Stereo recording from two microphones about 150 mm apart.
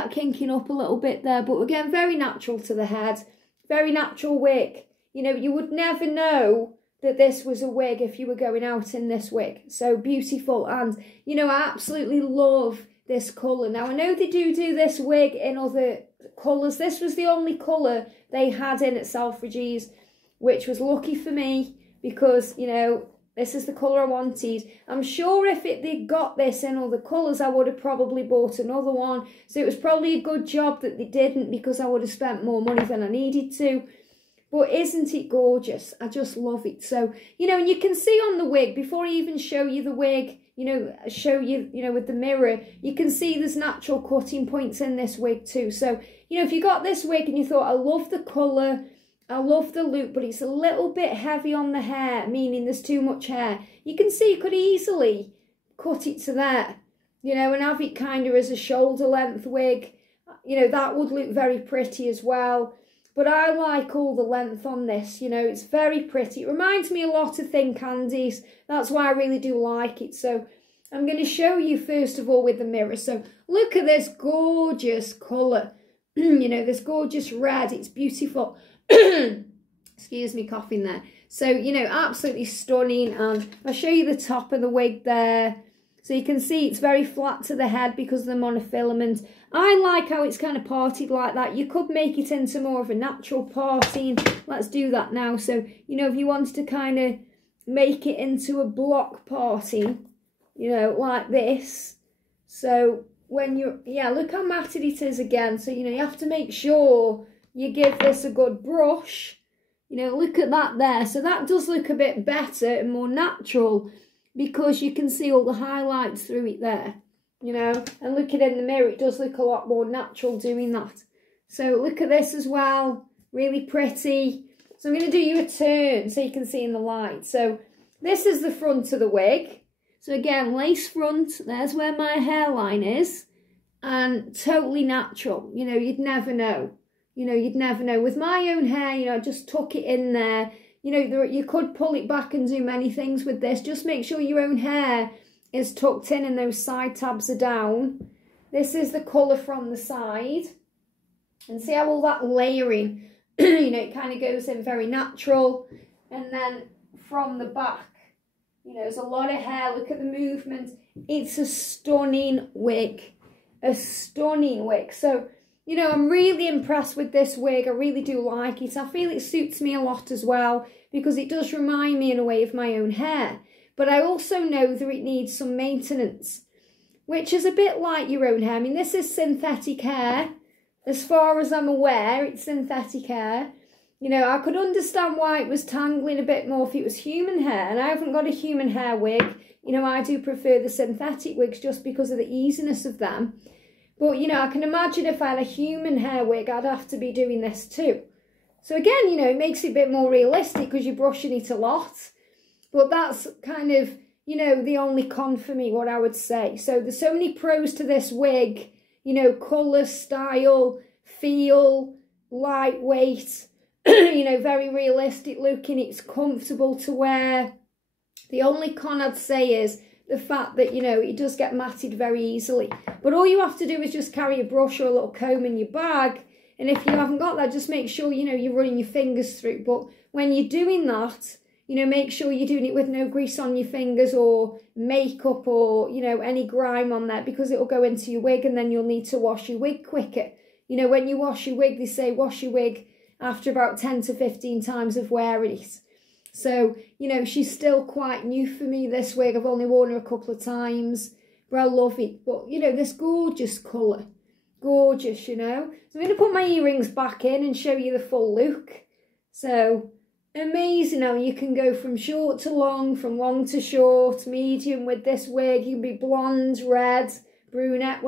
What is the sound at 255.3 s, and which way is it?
Speech, 5° right (ahead or behind).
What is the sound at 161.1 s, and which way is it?
A woman's voice, centre (ahead or behind).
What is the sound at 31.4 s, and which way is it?
A woman's voice, 5° right (ahead or behind).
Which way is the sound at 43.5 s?
5° right (ahead or behind).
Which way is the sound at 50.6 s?
20° left (ahead or behind).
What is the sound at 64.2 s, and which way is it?
A woman's voice, centre (ahead or behind).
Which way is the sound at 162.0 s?
20° left (ahead or behind).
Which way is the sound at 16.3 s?
20° left (ahead or behind).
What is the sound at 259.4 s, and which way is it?
Speech, 5° right (ahead or behind).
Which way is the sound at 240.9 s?
5° right (ahead or behind).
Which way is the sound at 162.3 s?
Centre (ahead or behind).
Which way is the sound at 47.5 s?
20° left (ahead or behind).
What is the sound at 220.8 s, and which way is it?
Speech, 5° right (ahead or behind).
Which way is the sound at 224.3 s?
20° left (ahead or behind).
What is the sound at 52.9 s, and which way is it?
A woman's voice, 5° right (ahead or behind).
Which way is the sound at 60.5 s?
5° right (ahead or behind).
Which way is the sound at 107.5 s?
20° left (ahead or behind).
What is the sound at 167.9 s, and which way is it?
Speech, 20° left (ahead or behind).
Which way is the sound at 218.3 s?
5° right (ahead or behind).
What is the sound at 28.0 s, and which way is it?
A woman's voice, centre (ahead or behind).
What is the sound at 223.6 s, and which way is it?
A woman's voice, 10° right (ahead or behind).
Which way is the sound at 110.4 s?
25° right (ahead or behind).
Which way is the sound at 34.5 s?
10° right (ahead or behind).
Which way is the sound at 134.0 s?
5° right (ahead or behind).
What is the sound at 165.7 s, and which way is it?
Speech, 5° right (ahead or behind).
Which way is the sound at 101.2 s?
20° left (ahead or behind).